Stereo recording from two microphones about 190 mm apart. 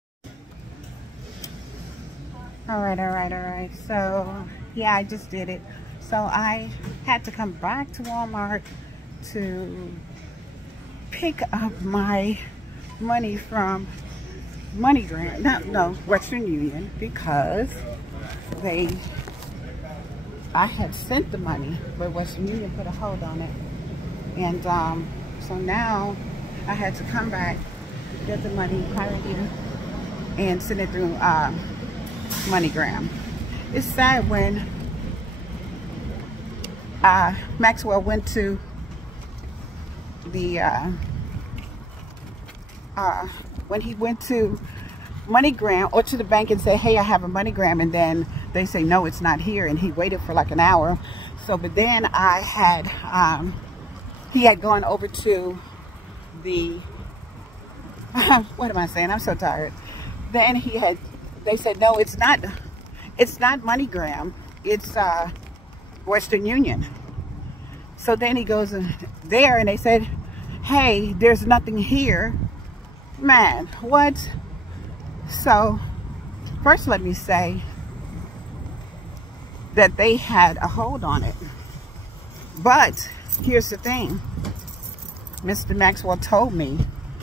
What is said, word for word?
All right, all right, all right. So, yeah, I just did it. So I had to come back to Walmart to pick up my money from MoneyGram, not no Western Union, because they I had sent the money, but Western Union put a hold on it, and um, so now I had to come back, get the money right here, and send it through uh, MoneyGram. It's sad when uh, Maxwell went to the uh, uh, when he went to MoneyGram or to the bank and said, hey, I have a MoneyGram, and then they say, no, it's not here, and he waited for like an hour. So, but then I had, um, he had gone over to the, what am I saying? I'm so tired. Then he had, they said, no, it's not, it's not MoneyGram, it's uh, Western Union. So then he goes in there and they said, hey, there's nothing here. Man, what? So first let me say that they had a hold on it. But here's the thing. Mister Maxwell told me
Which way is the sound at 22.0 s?
25° left (ahead or behind).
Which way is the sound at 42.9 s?
15° left (ahead or behind).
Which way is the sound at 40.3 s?
15° left (ahead or behind).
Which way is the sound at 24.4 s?
20° left (ahead or behind).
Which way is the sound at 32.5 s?
10° left (ahead or behind).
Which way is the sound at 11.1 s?
10° left (ahead or behind).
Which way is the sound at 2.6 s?
20° left (ahead or behind).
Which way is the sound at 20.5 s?
20° left (ahead or behind).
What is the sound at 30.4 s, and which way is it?
Speech, 15° left (ahead or behind).